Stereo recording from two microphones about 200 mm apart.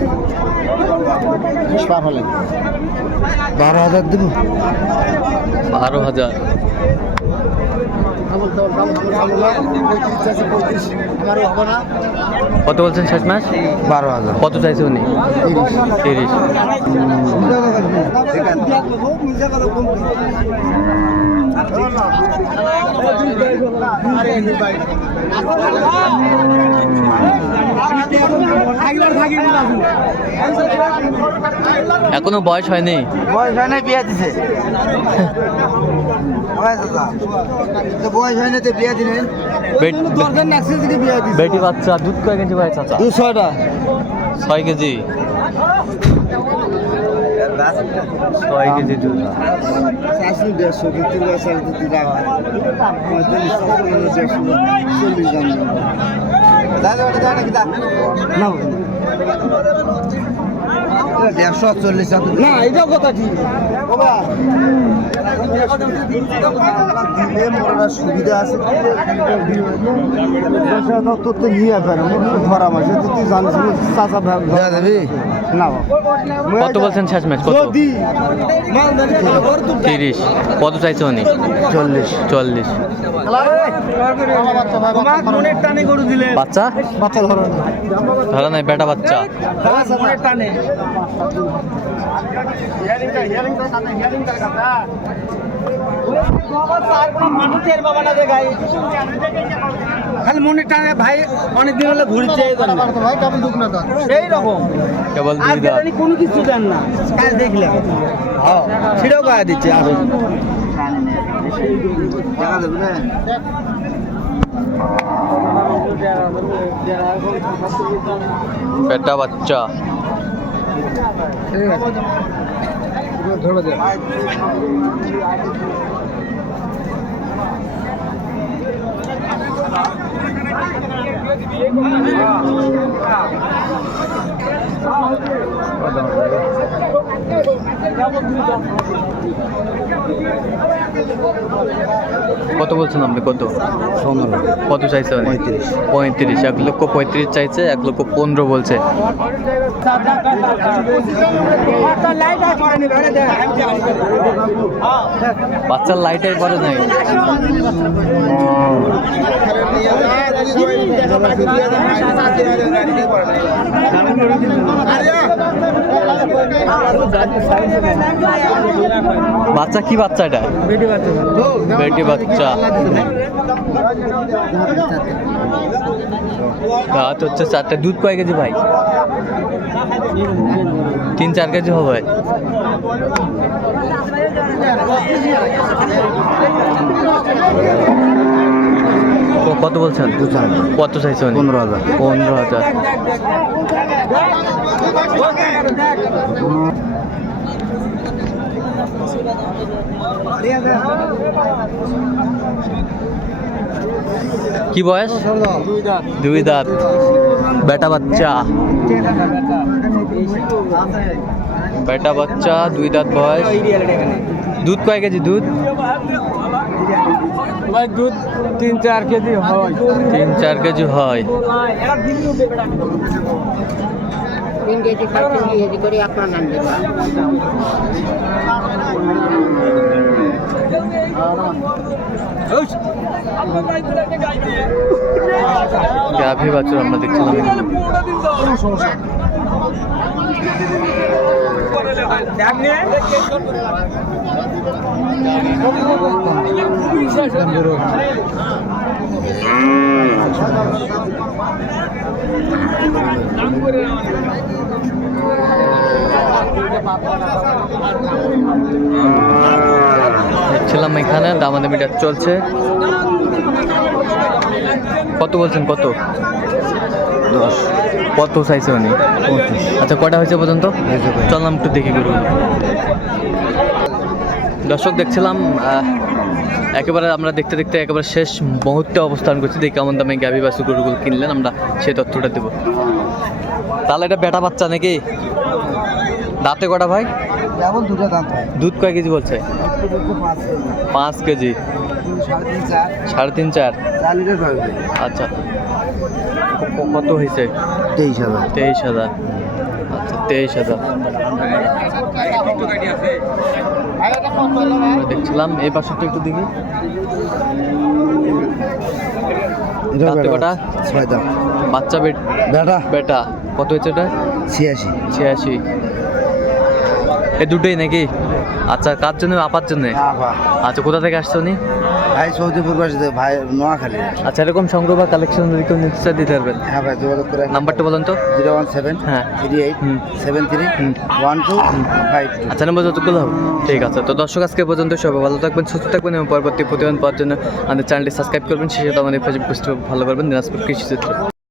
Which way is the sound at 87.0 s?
30° left (ahead or behind).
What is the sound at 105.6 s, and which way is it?
Speech, 15° right (ahead or behind).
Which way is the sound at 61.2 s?
55° right (ahead or behind).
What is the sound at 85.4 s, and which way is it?
A man's voice, 60° right (ahead or behind).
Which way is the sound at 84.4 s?
25° left (ahead or behind).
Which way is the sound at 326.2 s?
10° right (ahead or behind).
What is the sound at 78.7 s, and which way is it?
Speech, 55° left (ahead or behind).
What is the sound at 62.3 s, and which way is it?
Speech, 55° left (ahead or behind).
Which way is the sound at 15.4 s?
20° right (ahead or behind).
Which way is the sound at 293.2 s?
5° right (ahead or behind).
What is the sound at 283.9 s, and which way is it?
Speech, 5° right (ahead or behind).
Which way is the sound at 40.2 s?
40° left (ahead or behind).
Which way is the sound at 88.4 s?
Centre (ahead or behind).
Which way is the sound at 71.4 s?
20° left (ahead or behind).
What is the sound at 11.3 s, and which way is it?
Speech, 55° right (ahead or behind).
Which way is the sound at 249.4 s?
50° left (ahead or behind).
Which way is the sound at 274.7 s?
Centre (ahead or behind).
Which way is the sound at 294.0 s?
40° right (ahead or behind).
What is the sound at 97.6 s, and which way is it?
A man's voice, 35° right (ahead or behind).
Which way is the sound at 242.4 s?
50° left (ahead or behind).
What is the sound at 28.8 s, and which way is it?
Speech, 45° right (ahead or behind).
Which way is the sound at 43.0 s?
30° left (ahead or behind).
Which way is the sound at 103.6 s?
Centre (ahead or behind).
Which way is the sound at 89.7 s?
50° right (ahead or behind).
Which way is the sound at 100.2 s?
55° right (ahead or behind).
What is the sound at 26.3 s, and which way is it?
Speech, 40° right (ahead or behind).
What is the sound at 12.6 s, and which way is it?
Speech, 10° left (ahead or behind).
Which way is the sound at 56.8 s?
35° right (ahead or behind).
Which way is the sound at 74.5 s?
60° right (ahead or behind).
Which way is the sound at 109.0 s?
50° left (ahead or behind).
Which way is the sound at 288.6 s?
10° right (ahead or behind).